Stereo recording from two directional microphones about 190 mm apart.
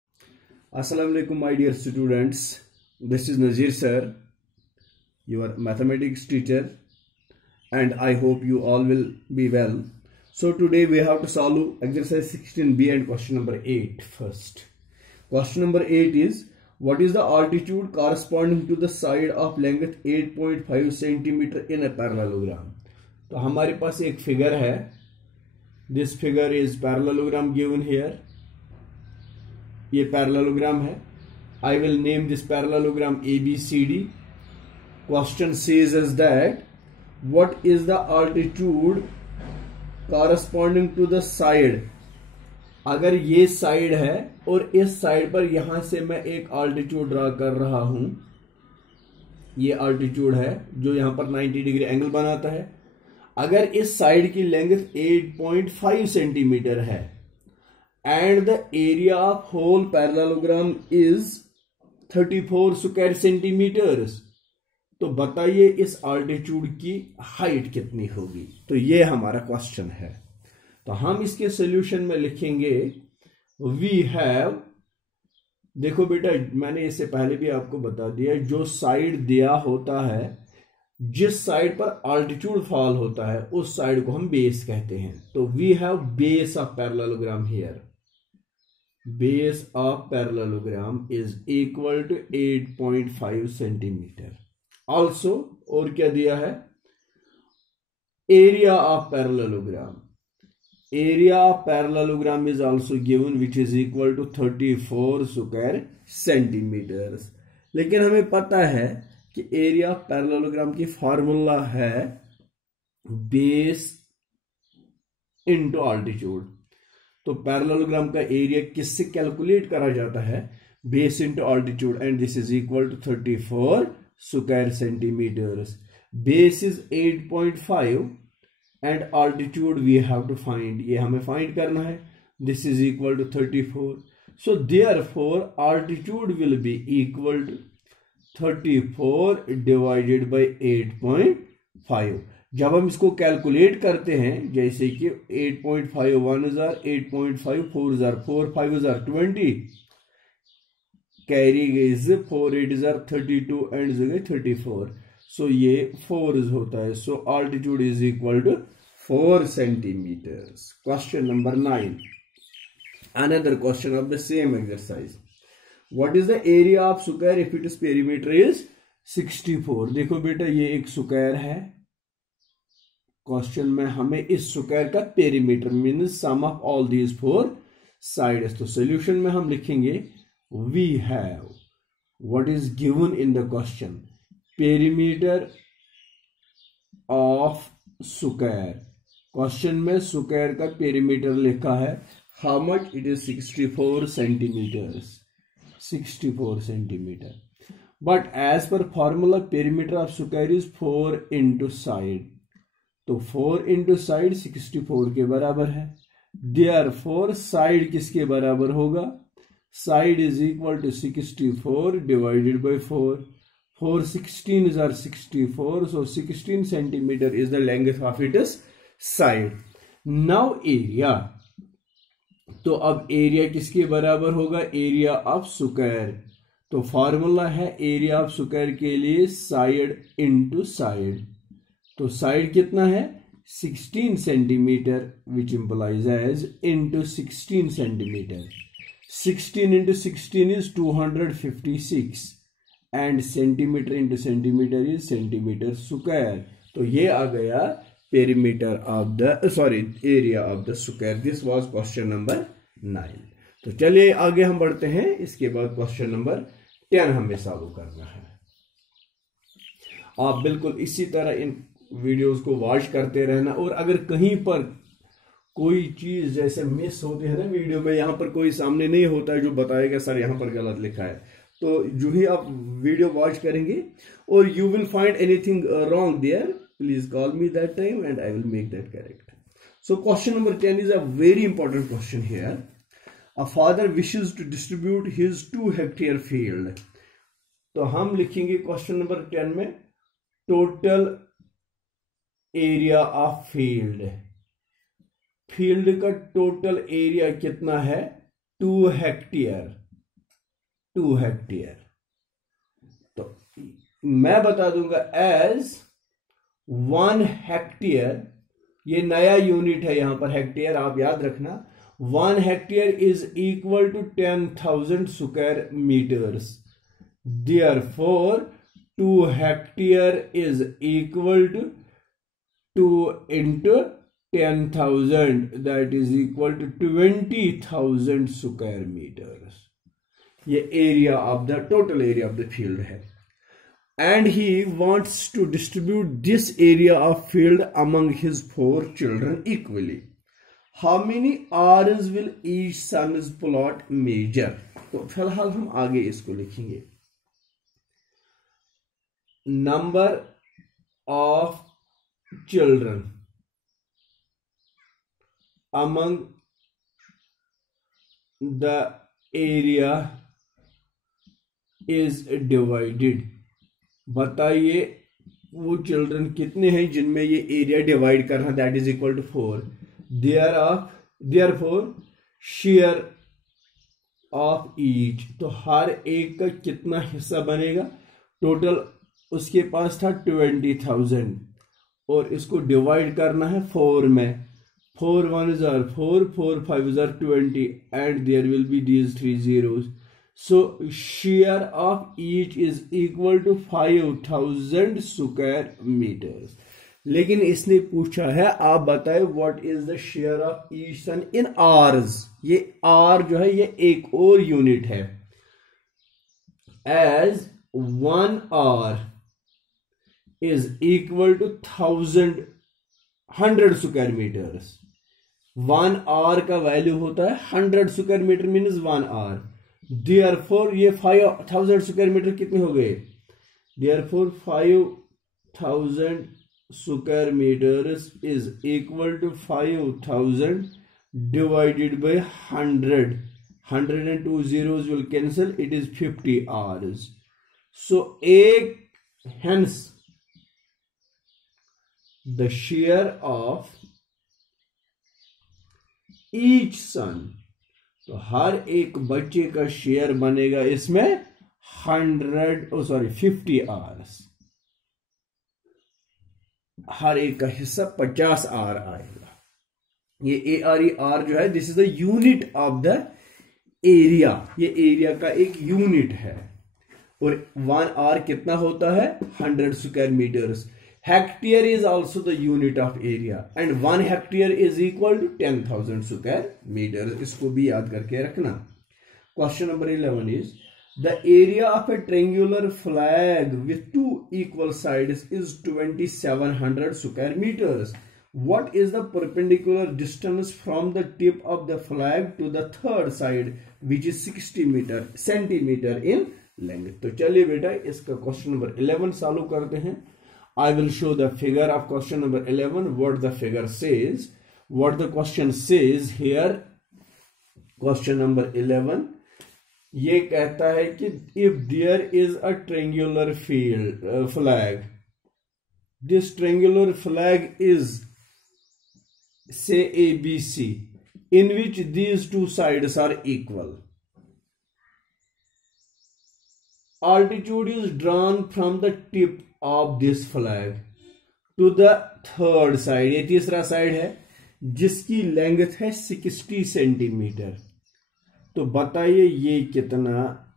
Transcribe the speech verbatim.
Assalamu alaikum my dear students, this is Nazir sir, your mathematics teacher, and I hope you all will be well. So today we have to solve exercise sixteen B and question number eight first. Question number eight is, what is the altitude corresponding to the side of length eight point five centimeter in a parallelogram? तो हमारे पास एक figure है. This figure is parallelogram given here. ये parallelogram है. I will name this parallelogram A B C D. Question says us that what is the altitude corresponding to the side? अगर ये side है और इस साइड पर यहां से मैं एक altitude ड्रा कर रहा हूं, ये altitude है जो यहां पर ninety डिग्री एंगल बनाता है. अगर इस साइड की length eight point five centimetre है and the area of whole parallelogram is thirty-four square centimeters, तो बताइए इस altitude की हाइट कितनी होगी. तो ये हमारा क्वेश्चन है. तो हम इसके सॉल्यूशन में लिखेंगे वी हैव, देखो बेटा मैंने इससे पहले भी आपको बता दिया, जो साइड दिया होता है, जिस साइड पर अल्टीट्यूड फॉल होता है उस साइड को हम बेस कहते हैं. तो we have base of parallelogram here. Base of parallelogram is equal to eight point five centimetre. Also और क्या दिया है, area of parallelogram. Area of parallelogram is also given, which is equal to thirty-four square centimeters. लेकिन हमें पता है कि area of parallelogram की फार्मूला है base into altitude. तो parallelogram का एरिया किससे कैलकुलेट करा जाता है, base into altitude, and this is equal to thirty-four square centimeters. Base is eight point five. And altitude we have to find, ये हमें find करना है. This is equal to thirty-four. So therefore altitude will be equal to thirty-four divided by eight point five. जब हम इसको calculate करते हैं, जैसे कि eight point five one are, eight point five four are, four five are twenty, carry is four eight are thirty-two and जगह thirty-four. So ये four होता है. So altitude is equal to four centimeters. Question number nine. Another question of the same exercise. What is the area of square if its perimeter is sixty-four? देखो बेटा ये एक square है. Question में हमें इस स्क्वायर का perimeter means some of all these four sides. तो सॉल्यूशन में हम लिखेंगे we have what is given in the question, perimeter of square. Question में स्क्वायर का पेरीमीटर लिखा है. How much it is sixty-four centimetres. sixty-four centimetre. But as per formula perimeter of square is four into side. तो four into side sixty-four के बराबर है. Therefore side किसके बराबर होगा, side is equal to sixty-four divided by four. four sixteens are sixty-four, so sixteen centimeter is the length of its side. Now area, तो अब area किसके बराबर होगा, एरिया ऑफ स्क्वायर. तो फॉर्मूला है एरिया ऑफ स्क्वायर के लिए side into side. तो साइड कितना है sixteen centimetre, which implies as into sixteen centimetre. sixteen into sixteen is two hundred fifty-six. And centimetre into centimetre is centimetre square. तो ये आ गया perimeter of the sorry area of the square. This was question number nine. तो चलिए आगे हम बढ़ते हैं. इसके बाद क्वेश्चन नंबर टेन हमें सॉल्व करना है. आप बिल्कुल इसी तरह इन वीडियोस को वॉच करते रहना, और अगर कहीं पर कोई चीज जैसे मिस होती है ना वीडियो में, यहां पर कोई सामने नहीं होता है जो बताएगा सर यहां पर गलत लिखा है, तो जो ही आप वीडियो वॉच करेंगे और you will find anything wrong there, please call me that time and I will make that correct. So question number ten is a very important question here. A father wishes to distribute his two hectare field. तो हम लिखेंगे question number ten में total area of field, field का total area कितना है, to hectare, to hectare. तो मैं बता दूंगा एज वन हेक्टेयर, ये नया यूनिट है यहां पर हेक्टेयर, आप याद रखना, one hectare is equal to ten thousand square metres. Therefore to hectare is equal to two into ten thousand, that is equal to twenty thousand square metres. ये area of the total area of the field है। And he wants to distribute this area of field among his four children equally. How many hours will each son's plot measure? तो फिलहाल हम आगे इसको लिखेंगे। Number of children among the area is divided. बताइए वो children कितने हैं जिनमें ये एरिया डिवाइड करना, that is equal to four. There of their four share of each, तो हर एक का कितना हिस्सा बनेगा, टोटल उसके पास था ट्वेंटी थाउजेंड और इसको डिवाइड करना है फोर में, four one jar four, four five jar twenty and there will be these three zeros. So share of each is equal to five thousand square meters. लेकिन इसने पूछा है आप बताए what is the share of each son in hours। ये R जो है ये एक और यूनिट है। As one hour is equal to thousand hundred square meters। One hour का वैल्यू होता है hundred square metre means one hour. Therefore ये फाइव थाउजेंड स्क्वायर मीटर कितने हो गए, therefore five thousand square metres is equal to five thousand divided by hundred, hundred and two zeros will cancel, it is fifty hours. सो एक hence the share of each सन, तो हर एक बच्चे का share बनेगा इसमें हंड्रेड ओ सॉरी फिफ्टी आवर्स, हर एक का हिस्सा पचास आवर आएगा। ये ए आर ई आर जो है this is the unit of the area, ये एरिया का एक यूनिट है। और वन आर कितना होता है hundred square metres. Hectare is also the unit of area and one hectare is equal to ten thousand square metre. इसको भी याद करके रखना। Question number eleven is the area of A triangular flag with two equal sides is twenty seven hundred square metres. What is the perpendicular distance from the tip of the flag to the third side which is sixty metre centimetre in length. तो चलिए बेटा इसका question number eleven चालू करते हैं। I will show the figure of question number eleven, what the figure says, what the question says here. Question number eleven, ये कहता है कि if there is a triangular field uh, flag, this triangular flag is say A B C, in which these two sides are equal. Altitude is drawn from the tip of this flag to the third side, ये तीसरा side है जिसकी length है sixty centimetre. तो बताइए ये कितना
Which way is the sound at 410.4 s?
40° right (ahead or behind).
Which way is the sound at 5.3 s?
55° right (ahead or behind).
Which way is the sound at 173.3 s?
30° right (ahead or behind).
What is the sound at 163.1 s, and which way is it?
Speech, 55° right (ahead or behind).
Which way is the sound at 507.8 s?
50° right (ahead or behind).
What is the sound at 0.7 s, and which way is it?
Speech, 55° right (ahead or behind).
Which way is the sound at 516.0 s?
40° right (ahead or behind).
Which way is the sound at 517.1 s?
45° right (ahead or behind).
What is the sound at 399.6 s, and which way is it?
Speech, 50° right (ahead or behind).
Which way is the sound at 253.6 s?
45° right (ahead or behind).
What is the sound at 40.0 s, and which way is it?
A man's voice, 55° right (ahead or behind).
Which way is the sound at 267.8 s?
50° right (ahead or behind).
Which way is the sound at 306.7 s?
40° right (ahead or behind).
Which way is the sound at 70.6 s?
45° right (ahead or behind).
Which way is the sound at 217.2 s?
50° right (ahead or behind).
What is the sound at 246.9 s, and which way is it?
Speech, 45° right (ahead or behind).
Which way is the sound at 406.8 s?
40° right (ahead or behind).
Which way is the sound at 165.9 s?
50° right (ahead or behind).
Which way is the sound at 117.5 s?
45° right (ahead or behind).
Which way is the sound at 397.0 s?
50° right (ahead or behind).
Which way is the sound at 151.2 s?
45° right (ahead or behind).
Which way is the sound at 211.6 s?
30° right (ahead or behind).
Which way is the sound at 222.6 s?
30° right (ahead or behind).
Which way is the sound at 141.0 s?
45° right (ahead or behind).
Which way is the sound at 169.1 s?
30° right (ahead or behind).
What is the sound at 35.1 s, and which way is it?
A man's voice, 45° right (ahead or behind).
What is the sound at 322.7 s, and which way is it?
Speech, 35° right (ahead or behind).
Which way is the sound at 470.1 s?
50° right (ahead or behind).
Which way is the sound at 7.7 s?
55° right (ahead or behind).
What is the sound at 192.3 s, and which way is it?
Speech, 55° right (ahead or behind).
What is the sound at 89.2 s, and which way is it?
Speech, 45° right (ahead or behind).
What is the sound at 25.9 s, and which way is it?
A man's voice, 45° right (ahead or behind).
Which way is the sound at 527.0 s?
45° right (ahead or behind).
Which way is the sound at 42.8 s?
40° right (ahead or behind).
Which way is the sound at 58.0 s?
45° right (ahead or behind).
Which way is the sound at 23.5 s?
40° right (ahead or behind).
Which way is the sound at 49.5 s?
35° right (ahead or behind).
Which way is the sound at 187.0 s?
30° right (ahead or behind).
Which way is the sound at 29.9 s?
45° right (ahead or behind).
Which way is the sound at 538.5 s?
45° right (ahead or behind).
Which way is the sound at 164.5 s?
50° right (ahead or behind).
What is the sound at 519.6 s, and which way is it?
Speech, 45° right (ahead or behind).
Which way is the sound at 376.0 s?
40° right (ahead or behind).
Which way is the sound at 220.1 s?
35° right (ahead or behind).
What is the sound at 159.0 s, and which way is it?
Speech, 55° right (ahead or behind).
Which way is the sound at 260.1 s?
40° right (ahead or behind).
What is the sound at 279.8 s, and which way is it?
A man's voice, 50° right (ahead or behind).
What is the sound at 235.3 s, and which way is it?
Speech, 35° right (ahead or behind).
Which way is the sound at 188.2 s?
30° right (ahead or behind).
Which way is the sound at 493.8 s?
55° right (ahead or behind).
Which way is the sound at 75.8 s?
45° right (ahead or behind).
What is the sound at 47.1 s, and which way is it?
Speech, 35° right (ahead or behind).